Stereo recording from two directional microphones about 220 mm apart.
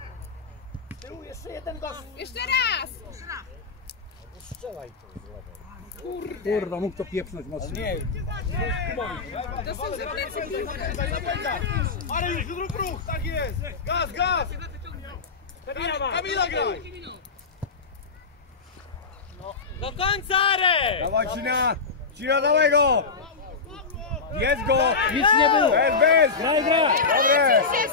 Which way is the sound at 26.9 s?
40° right (ahead or behind).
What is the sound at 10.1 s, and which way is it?
Speech, 45° left (ahead or behind).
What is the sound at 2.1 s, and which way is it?
Speech, 50° left (ahead or behind).